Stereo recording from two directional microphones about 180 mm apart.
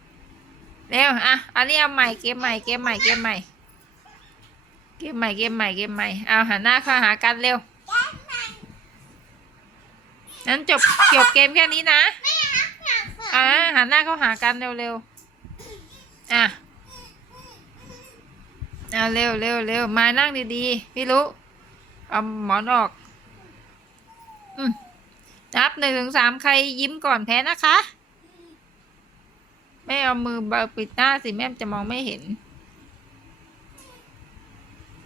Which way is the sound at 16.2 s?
Centre (ahead or behind).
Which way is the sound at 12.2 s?
45° left (ahead or behind).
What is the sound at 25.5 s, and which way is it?
A woman's voice, 5° left (ahead or behind).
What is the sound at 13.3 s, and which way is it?
A woman's voice, 5° left (ahead or behind).